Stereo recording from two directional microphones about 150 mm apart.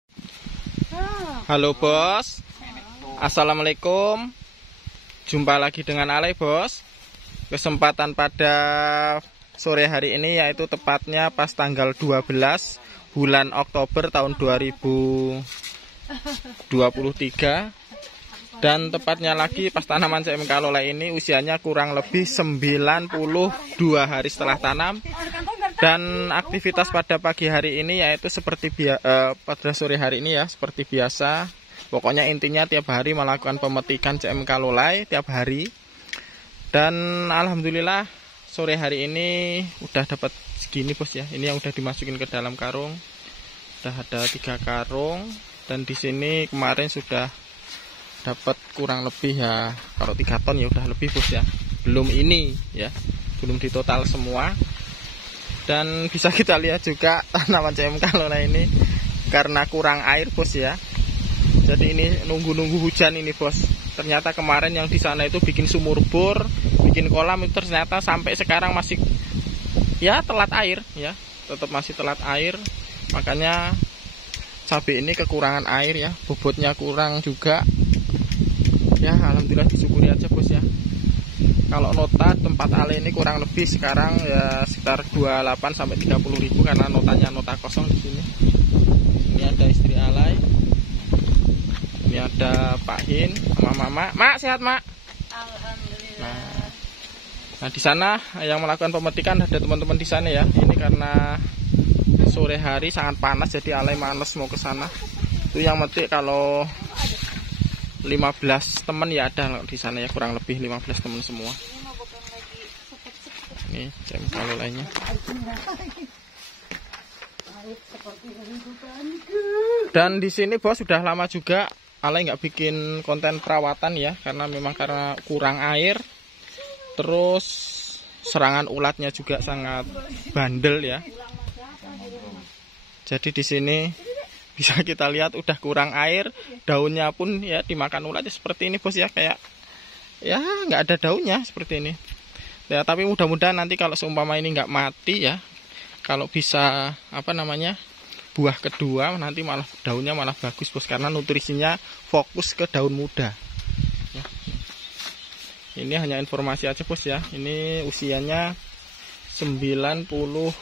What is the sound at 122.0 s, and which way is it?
Speech, 25° right (ahead or behind).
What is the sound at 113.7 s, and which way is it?
A man's voice, 5° right (ahead or behind).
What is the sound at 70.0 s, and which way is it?
Speech, 10° right (ahead or behind).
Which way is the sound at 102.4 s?
5° right (ahead or behind).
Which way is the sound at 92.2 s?
5° right (ahead or behind).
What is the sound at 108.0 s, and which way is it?
Speech, 10° right (ahead or behind).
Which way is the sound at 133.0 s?
25° right (ahead or behind).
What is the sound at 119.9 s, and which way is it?
Speech, 5° right (ahead or behind).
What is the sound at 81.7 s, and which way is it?
Speech, 5° right (ahead or behind).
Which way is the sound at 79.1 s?
15° right (ahead or behind).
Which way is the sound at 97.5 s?
5° right (ahead or behind).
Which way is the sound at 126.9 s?
40° right (ahead or behind).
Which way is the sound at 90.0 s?
Centre (ahead or behind).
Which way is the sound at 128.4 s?
25° right (ahead or behind).